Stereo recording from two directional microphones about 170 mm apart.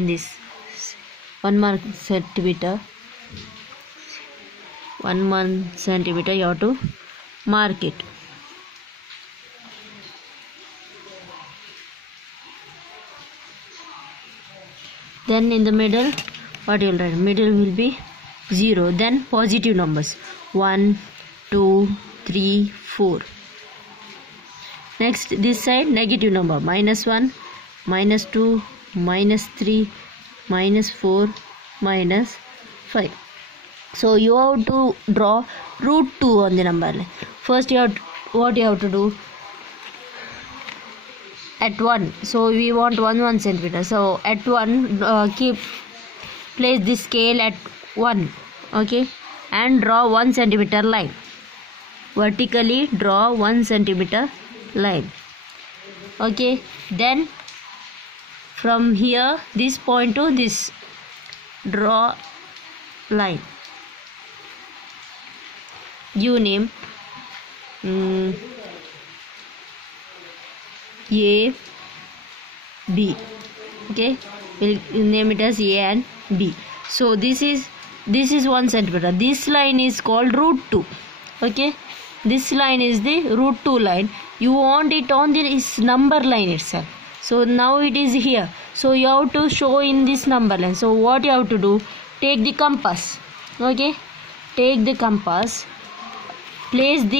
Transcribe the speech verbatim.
this one more centimeter one one centimeter you have to mark it. Then in the middle, what you will write? Middle will be zero. Then positive numbers one, two, three, four. Next, this side negative number minus one, minus two, minus three, minus four, minus five. So you have to draw root two on the number line. First, you have to, what you have to do at one. So we want one one centimeter. So at one, uh, keep place the scale at one. Okay, and draw one centimeter line. Vertically draw one centimeter line. Okay, then from here this point to this draw line. You name um, A B. Okay, we'll name it as A and B. So this is this is one centimeter. This line is called root two. Okay, this line is the root two line. You want it on this number line itself. So now it is here. So you have to show in this number line. So what you have to do? Take the compass. Okay, take the compass. Place the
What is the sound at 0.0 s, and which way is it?
Speech, 45° right (ahead or behind).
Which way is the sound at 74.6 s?
45° right (ahead or behind).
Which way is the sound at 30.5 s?
75° right (ahead or behind).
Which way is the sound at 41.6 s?
20° right (ahead or behind).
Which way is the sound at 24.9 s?
55° right (ahead or behind).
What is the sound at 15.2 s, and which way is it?
Speech, 30° right (ahead or behind).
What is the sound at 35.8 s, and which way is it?
Speech, 55° right (ahead or behind).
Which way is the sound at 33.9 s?
50° right (ahead or behind).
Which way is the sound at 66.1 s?
40° right (ahead or behind).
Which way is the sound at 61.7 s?
45° right (ahead or behind).